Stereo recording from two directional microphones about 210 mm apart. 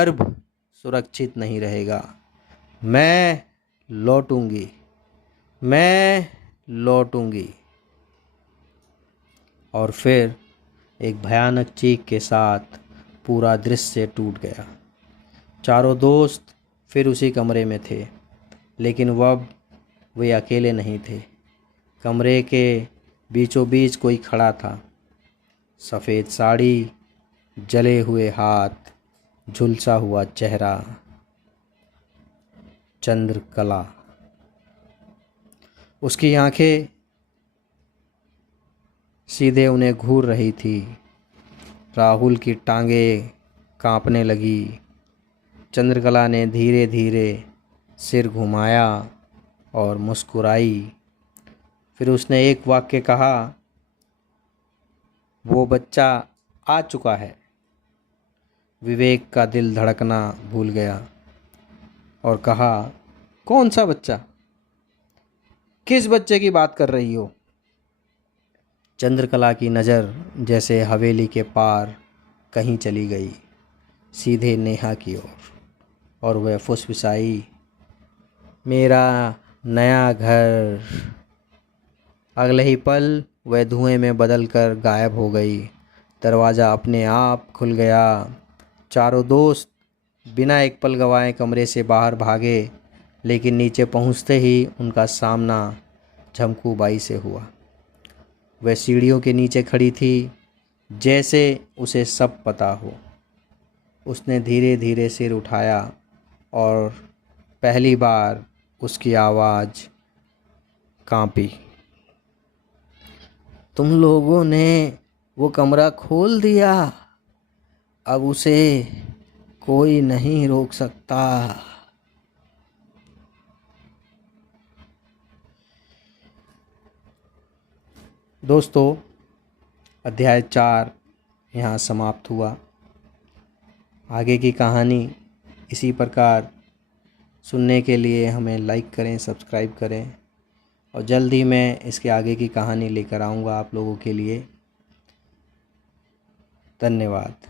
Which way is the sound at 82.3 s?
50° left (ahead or behind).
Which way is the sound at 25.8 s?
45° left (ahead or behind).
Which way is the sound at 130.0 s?
40° left (ahead or behind).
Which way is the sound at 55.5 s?
45° left (ahead or behind).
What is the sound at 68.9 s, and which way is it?
A man's voice, 40° left (ahead or behind).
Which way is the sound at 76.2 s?
40° left (ahead or behind).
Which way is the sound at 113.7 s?
40° left (ahead or behind).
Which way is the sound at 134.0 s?
35° left (ahead or behind).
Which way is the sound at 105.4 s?
35° left (ahead or behind).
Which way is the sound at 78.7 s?
40° left (ahead or behind).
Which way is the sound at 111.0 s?
50° left (ahead or behind).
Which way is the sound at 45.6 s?
45° left (ahead or behind).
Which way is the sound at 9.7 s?
45° left (ahead or behind).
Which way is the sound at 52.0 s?
45° left (ahead or behind).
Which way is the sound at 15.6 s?
45° left (ahead or behind).